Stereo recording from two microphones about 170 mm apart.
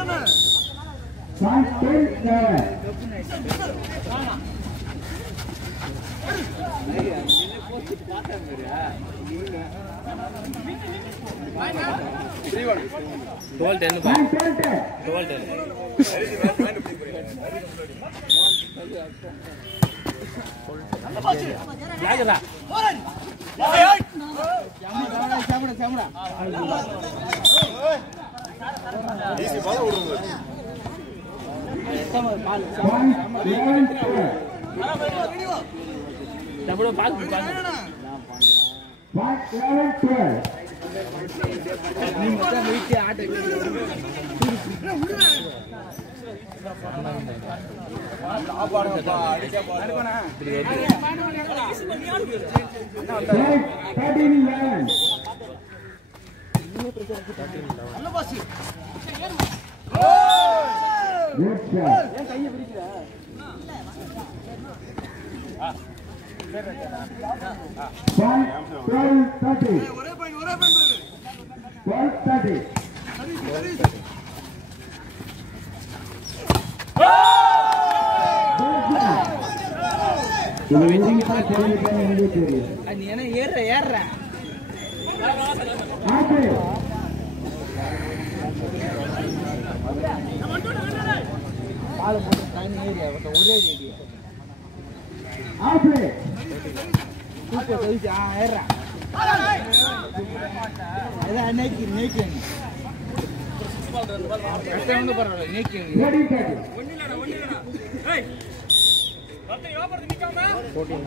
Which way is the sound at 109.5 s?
85° right.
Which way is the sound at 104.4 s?
65° right (ahead or behind).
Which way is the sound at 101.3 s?
35° right (ahead or behind).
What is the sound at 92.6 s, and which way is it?
Speech, 30° right (ahead or behind).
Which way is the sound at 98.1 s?
45° right (ahead or behind).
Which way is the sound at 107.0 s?
70° right (ahead or behind).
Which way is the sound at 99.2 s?
Centre (ahead or behind).